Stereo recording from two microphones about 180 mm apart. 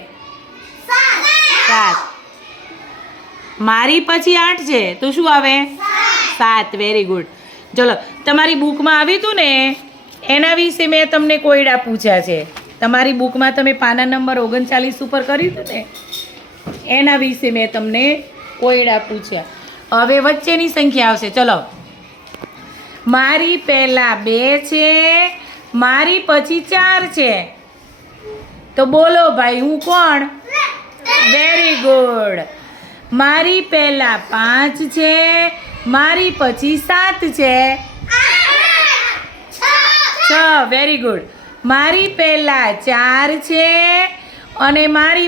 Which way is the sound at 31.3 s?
15° right (ahead or behind).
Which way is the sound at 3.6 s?
5° left (ahead or behind).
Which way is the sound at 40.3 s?
20° right (ahead or behind).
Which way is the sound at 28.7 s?
20° right (ahead or behind).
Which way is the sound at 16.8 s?
15° left (ahead or behind).